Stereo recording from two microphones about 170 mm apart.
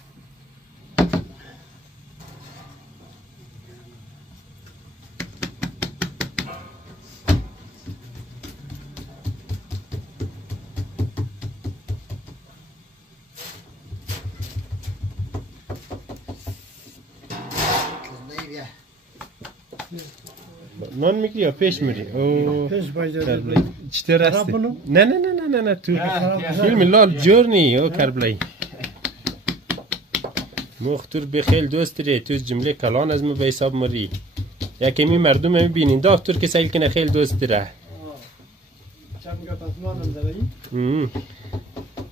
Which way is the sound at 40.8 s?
40° right (ahead or behind).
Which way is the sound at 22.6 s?
90° right.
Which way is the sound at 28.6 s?
5° right (ahead or behind).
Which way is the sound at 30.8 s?
40° right (ahead or behind).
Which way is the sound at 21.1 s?
55° right (ahead or behind).